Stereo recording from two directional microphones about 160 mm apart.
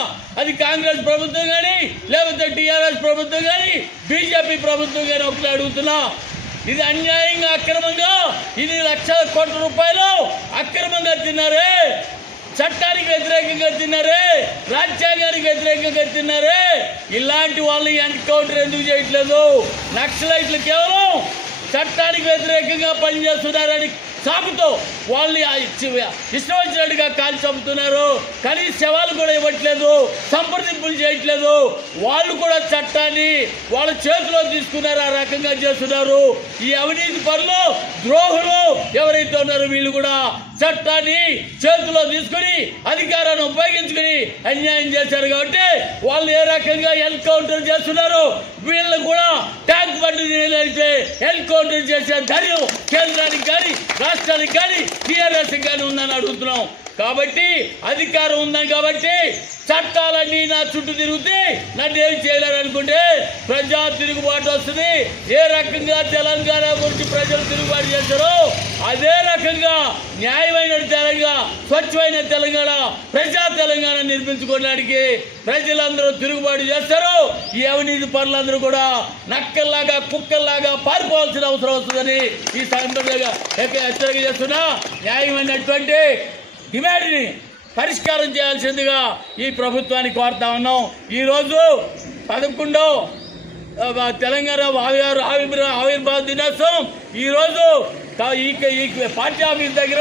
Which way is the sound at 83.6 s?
30° right (ahead or behind).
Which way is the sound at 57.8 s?
25° right (ahead or behind).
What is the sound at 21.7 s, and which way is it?
A man's voice, 30° right (ahead or behind).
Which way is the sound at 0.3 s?
30° right (ahead or behind).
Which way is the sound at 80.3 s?
25° right (ahead or behind).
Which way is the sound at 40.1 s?
30° right (ahead or behind).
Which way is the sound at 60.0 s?
30° right (ahead or behind).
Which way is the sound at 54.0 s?
30° right (ahead or behind).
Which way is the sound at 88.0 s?
Centre (ahead or behind).